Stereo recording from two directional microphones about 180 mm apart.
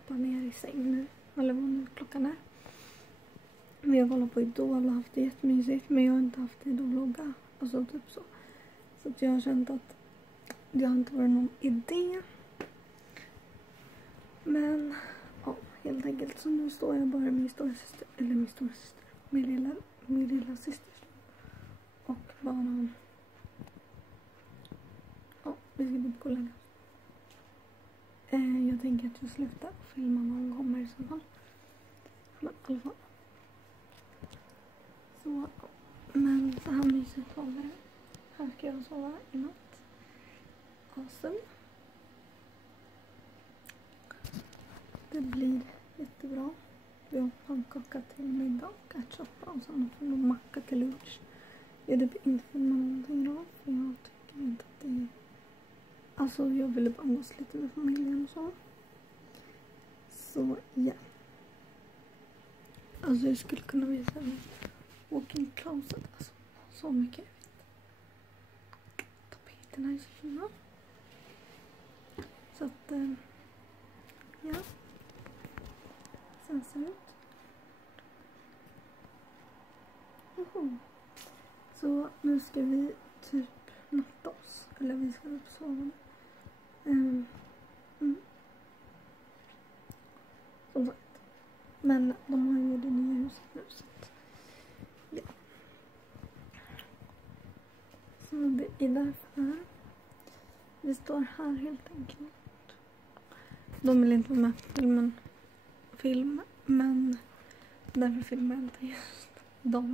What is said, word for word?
hoppa ner i säng nu. Eller vad nu klockan är. Vi har kollat på Idol och haft det jättemysigt. Men jag har inte haft tid att vlogga. Alltså typ så. Så att jag har känt att det har inte varit någon idé. Men ja, helt enkelt. Så nu står jag bara med min stora syster. Eller min stora syster. Min lilla, min lilla syster. Och bara... Ja, vi ska bli kolla. Eh, jag tänker att jag slutar filma när hon kommer i så fall. Men i alla fall. Så, men så här mysigt var det. Här ska jag sova i natt. Awesome. Det blir jättebra. Vi har pannkaka till middag och ärtsoppa och sen får någon macka till lunch. Jag hade inte filmat någonting idag för jag tycker inte att det är... Alltså jag ville bara umgås lite med familjen och så. Så ja. Alltså jag skulle kunna visa mig walk-in closet. Alltså så mycket. Tapeterna är så fina. Så att äh, ja. Sen ser det ut. Woho. Så nu ska vi typ natta oss. Eller vi ska upp sova. Um, mm. Som sagt. Men de har ju det nya huset nu. Så att, ja. Så det är därför. Vi står här helt enkelt. De vill inte vara med på filmen. Film. Men därför filmar jag inte just dem.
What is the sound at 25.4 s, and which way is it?
Owl, 10° left (ahead or behind).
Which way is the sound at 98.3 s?
10° left (ahead or behind).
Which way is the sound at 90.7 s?
15° left (ahead or behind).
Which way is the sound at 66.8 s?
10° right (ahead or behind).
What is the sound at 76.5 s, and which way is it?
A woman's voice, 15° left (ahead or behind).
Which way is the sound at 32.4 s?
5° left (ahead or behind).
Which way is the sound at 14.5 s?
15° left (ahead or behind).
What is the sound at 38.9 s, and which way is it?
Speech, 10° right (ahead or behind).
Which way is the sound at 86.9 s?
20° left (ahead or behind).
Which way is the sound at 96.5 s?
10° left (ahead or behind).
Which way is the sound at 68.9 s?
5° right (ahead or behind).